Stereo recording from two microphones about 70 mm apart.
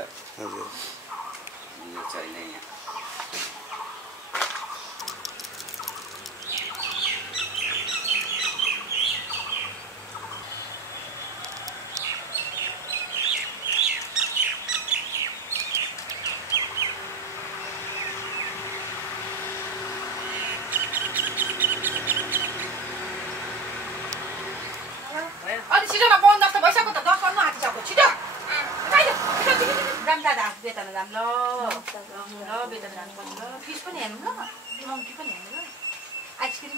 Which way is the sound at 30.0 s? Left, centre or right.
Centre.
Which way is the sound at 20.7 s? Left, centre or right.
Right.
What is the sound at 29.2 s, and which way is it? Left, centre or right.
Vehicle, right.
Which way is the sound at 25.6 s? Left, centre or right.
Right.